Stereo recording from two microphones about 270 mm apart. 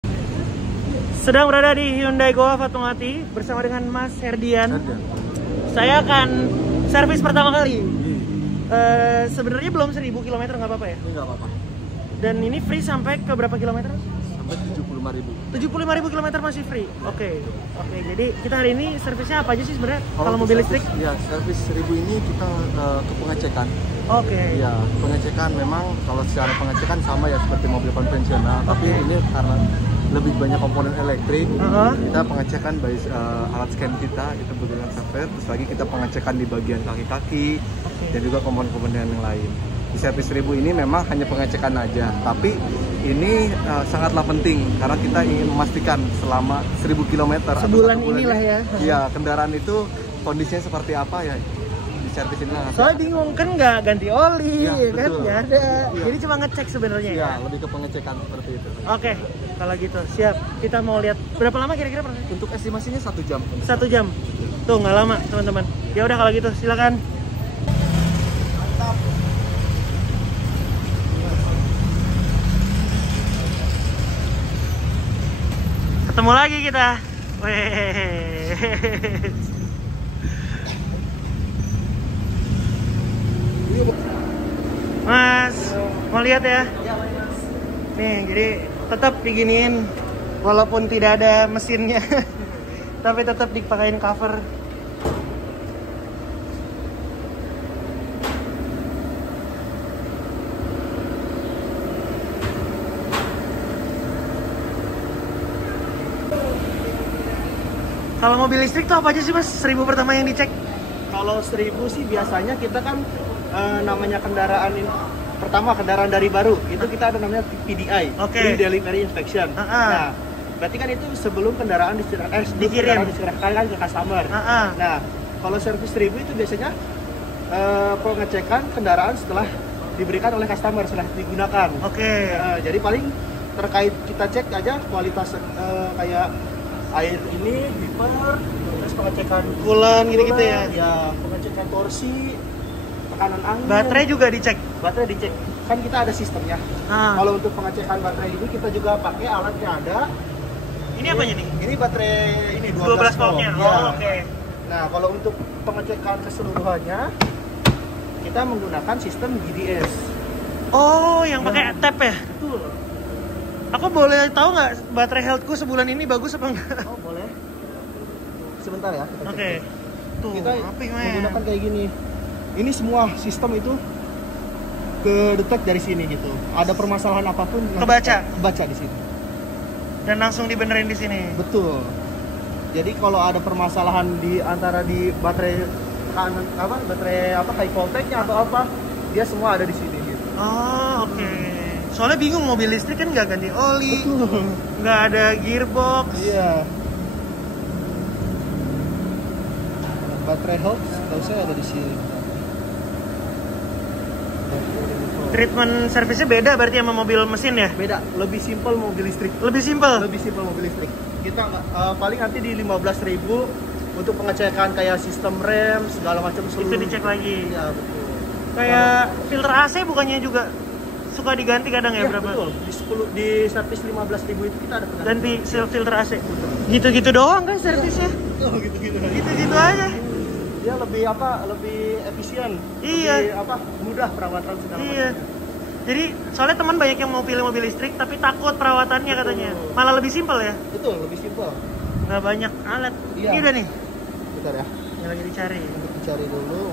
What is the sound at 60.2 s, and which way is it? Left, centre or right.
Speech, centre.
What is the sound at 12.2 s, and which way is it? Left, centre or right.
A man's voice, centre.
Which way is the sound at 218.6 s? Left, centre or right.
Centre.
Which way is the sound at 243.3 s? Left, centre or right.
Centre.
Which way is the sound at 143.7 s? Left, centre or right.
Centre.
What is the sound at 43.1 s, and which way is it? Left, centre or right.
Speech, centre.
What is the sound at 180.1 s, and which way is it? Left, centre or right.
A man's voice, centre.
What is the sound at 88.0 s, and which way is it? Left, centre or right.
A man's voice, centre.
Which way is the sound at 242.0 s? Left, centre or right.
Centre.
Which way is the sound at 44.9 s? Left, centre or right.
Centre.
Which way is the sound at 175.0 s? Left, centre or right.
Right.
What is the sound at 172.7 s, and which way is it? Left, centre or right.
Speech, right.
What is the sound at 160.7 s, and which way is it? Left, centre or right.
A woman's voice, centre.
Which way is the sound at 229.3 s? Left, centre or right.
Centre.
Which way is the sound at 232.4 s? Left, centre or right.
Centre.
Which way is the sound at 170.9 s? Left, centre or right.
Centre.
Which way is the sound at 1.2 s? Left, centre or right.
Centre.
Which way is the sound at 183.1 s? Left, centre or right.
Right.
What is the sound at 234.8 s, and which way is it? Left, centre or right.
A man's voice, centre.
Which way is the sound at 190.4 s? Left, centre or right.
Centre.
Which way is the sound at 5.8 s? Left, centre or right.
Centre.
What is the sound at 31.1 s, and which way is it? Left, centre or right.
Speech, centre.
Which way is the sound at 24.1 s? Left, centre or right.
Centre.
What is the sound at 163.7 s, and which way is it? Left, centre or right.
A man's voice, centre.